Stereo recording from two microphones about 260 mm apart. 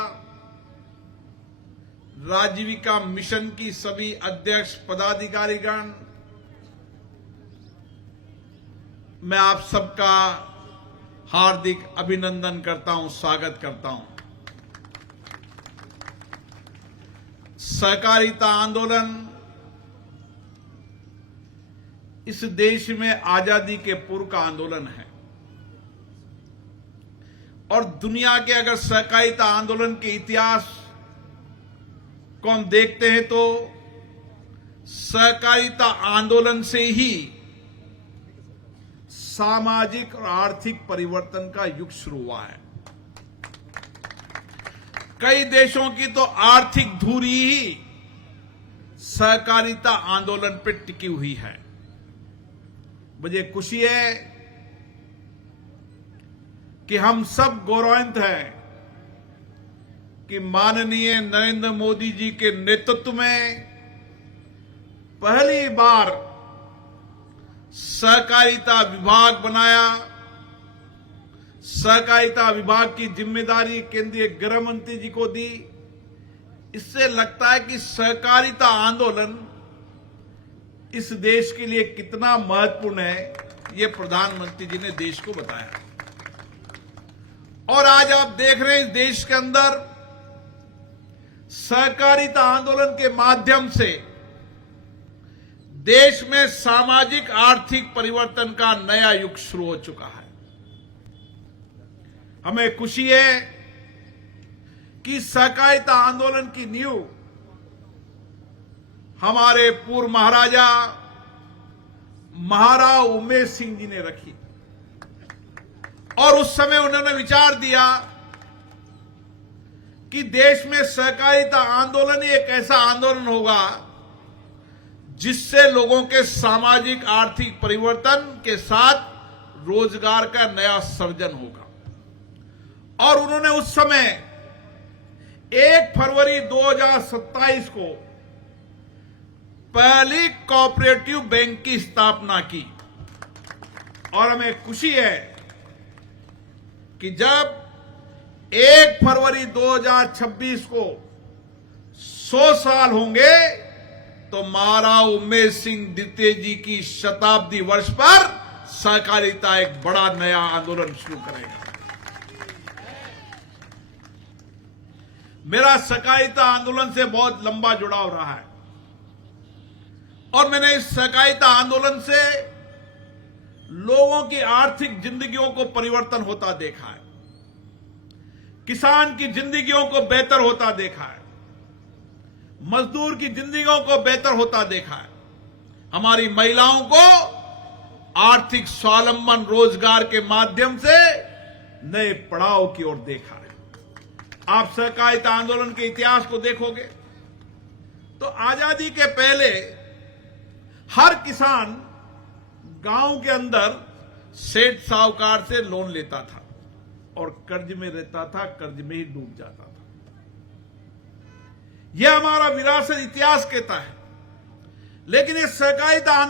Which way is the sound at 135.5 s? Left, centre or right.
Left.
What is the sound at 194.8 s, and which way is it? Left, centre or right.
A man's voice, left.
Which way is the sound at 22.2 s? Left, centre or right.
Left.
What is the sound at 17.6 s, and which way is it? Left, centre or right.
Speech, left.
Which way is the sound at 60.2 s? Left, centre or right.
Left.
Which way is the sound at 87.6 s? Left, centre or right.
Left.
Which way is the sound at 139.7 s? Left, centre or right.
Left.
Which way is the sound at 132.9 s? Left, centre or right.
Left.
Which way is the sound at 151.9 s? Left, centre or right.
Left.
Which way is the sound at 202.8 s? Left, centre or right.
Left.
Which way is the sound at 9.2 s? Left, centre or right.
Left.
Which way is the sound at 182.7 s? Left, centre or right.
Left.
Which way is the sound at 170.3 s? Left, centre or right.
Left.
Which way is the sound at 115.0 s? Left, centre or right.
Left.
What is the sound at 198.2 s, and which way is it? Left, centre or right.
A man's voice, left.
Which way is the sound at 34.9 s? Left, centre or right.
Left.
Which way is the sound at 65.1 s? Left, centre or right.
Left.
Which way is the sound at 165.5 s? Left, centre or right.
Left.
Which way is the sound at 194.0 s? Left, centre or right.
Left.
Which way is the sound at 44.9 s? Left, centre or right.
Left.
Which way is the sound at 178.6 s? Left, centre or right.
Left.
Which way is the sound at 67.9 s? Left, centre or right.
Left.